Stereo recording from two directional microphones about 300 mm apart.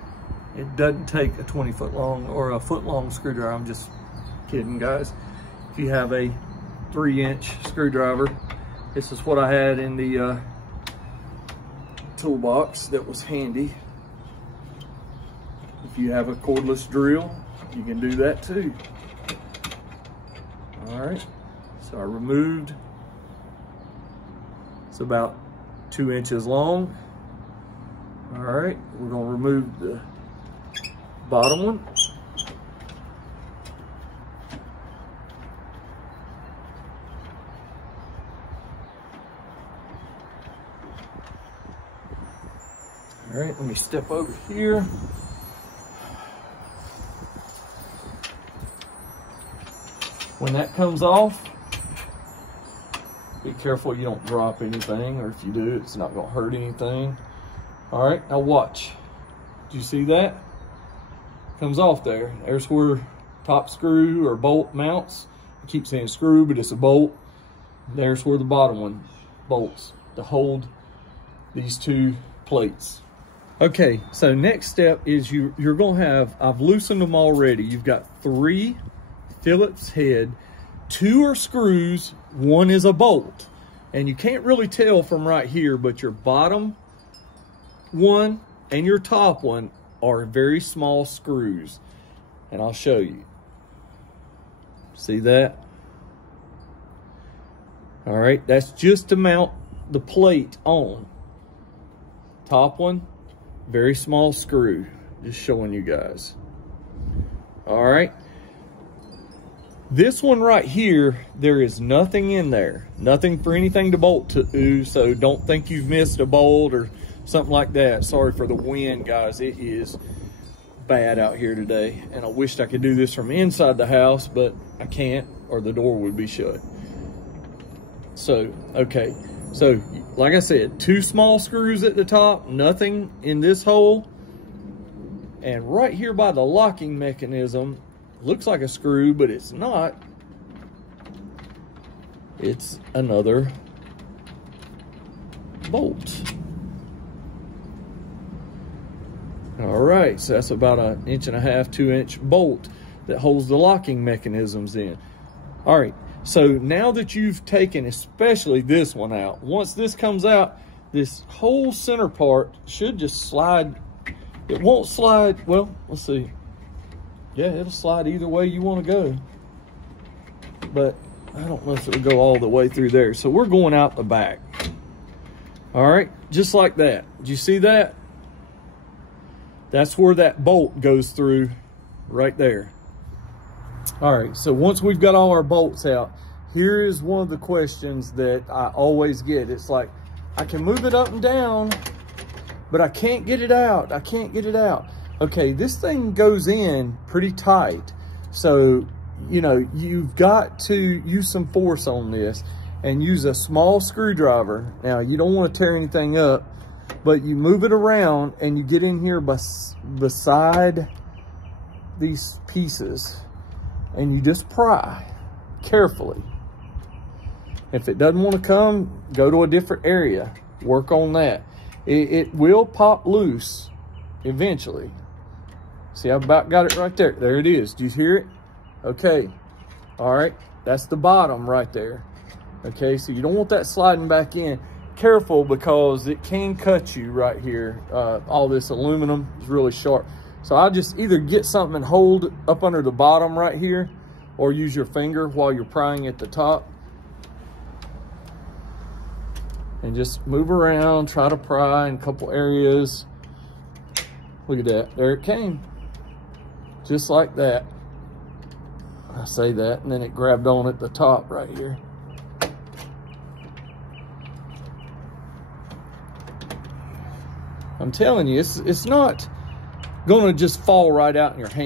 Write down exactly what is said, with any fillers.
It doesn't take a twenty foot long or a foot long screwdriver. I'm just kidding, guys. If you have a three inch screwdriver, this is what I had in the uh, toolbox that was handy. If you have a cordless drill, you can do that too. All right, so I removed, it's about two inches long. All right, we're gonna remove the bottom one. All right, let me step over here. When that comes off, be careful you don't drop anything, or if you do, it's not gonna hurt anything. All right, now watch. Do you see that? Comes off there. There's where top screw or bolt mounts. I keep saying screw, but it's a bolt. There's where the bottom one bolts to hold these two plates. Okay, so next step is you, you're gonna have, I've loosened them already. You've got three Phillips head, two are screws, one is a bolt. And you can't really tell from right here, but your bottom one and your top one are very small screws. And I'll show you. See that? All right, that's just to mount the plate on. Top one, very small screw, just showing you guys. All right. This one right here, there is nothing in there. Nothing for anything to bolt to, so don't think you've missed a bolt or something like that. Sorry for the wind, guys. It is bad out here today. And I wished I could do this from inside the house, but I can't, or the door would be shut. So, okay. So, like I said, two small screws at the top, nothing in this hole. And right here by the locking mechanism, looks like a screw, but it's not. It's another bolt. All right, so that's about an inch and a half, two inch bolt that holds the locking mechanisms in. All right, so now that you've taken especially this one out, once this comes out, this whole center part should just slide. It won't slide, well, let's see. Yeah, it'll slide either way you want to go. But I don't know if it'll go all the way through there. So we're going out the back. All right, just like that. Did you see that? That's where that bolt goes through, right there. All right, so once we've got all our bolts out, here is one of the questions that I always get. It's like, I can move it up and down, but I can't get it out. I can't get it out. Okay, this thing goes in pretty tight. So, you know, you've got to use some force on this and use a small screwdriver. Now, you don't want to tear anything up, but you move it around and you get in here bes beside these pieces and you just pry carefully. If it doesn't want to come, go to a different area. Work on that. It, it will pop loose eventually. See, I've about got it right there. There it is. Do you hear it? Okay. All right. That's the bottom right there. Okay, so you don't want that sliding back in. Careful, because it can cut you right here. Uh, all this aluminum is really sharp. So I'll just either get something and hold up under the bottom right here, or use your finger while you're prying at the top. And just move around, try to pry in a couple areas. Look at that, there it came. Just like that. I say that, and then it grabbed on at the top right here. I'm telling you, it's, it's not gonna just fall right out in your hand.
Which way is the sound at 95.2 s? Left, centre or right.
Left.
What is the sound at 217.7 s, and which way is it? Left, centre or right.
Speech, centre.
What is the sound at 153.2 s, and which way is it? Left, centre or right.
Speech, left.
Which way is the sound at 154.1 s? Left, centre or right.
Left.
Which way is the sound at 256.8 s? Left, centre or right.
Centre.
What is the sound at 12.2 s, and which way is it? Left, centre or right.
Speech, centre.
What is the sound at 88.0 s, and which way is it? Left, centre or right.
Speech, left.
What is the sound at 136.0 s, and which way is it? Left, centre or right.
Speech, left.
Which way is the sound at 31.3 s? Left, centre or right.
Centre.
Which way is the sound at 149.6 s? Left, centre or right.
Left.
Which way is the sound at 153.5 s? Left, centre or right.
Left.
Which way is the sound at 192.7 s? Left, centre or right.
Centre.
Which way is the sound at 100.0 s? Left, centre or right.
Left.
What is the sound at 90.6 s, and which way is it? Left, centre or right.
Speech, left.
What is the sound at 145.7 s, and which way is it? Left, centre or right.
Speech, left.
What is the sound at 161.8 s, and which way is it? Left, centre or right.
Speech, left.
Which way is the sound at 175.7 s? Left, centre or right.
Left.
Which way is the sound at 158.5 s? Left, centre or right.
Left.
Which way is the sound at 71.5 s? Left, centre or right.
Centre.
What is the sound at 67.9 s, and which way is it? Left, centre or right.
Speech, centre.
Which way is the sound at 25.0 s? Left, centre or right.
Centre.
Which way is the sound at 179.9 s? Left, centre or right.
Left.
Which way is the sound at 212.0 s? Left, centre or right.
Centre.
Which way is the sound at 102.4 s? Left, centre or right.
Left.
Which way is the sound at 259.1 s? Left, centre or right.
Centre.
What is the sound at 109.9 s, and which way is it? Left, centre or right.
Speech, left.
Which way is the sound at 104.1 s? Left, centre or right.
Left.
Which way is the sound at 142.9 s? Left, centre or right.
Left.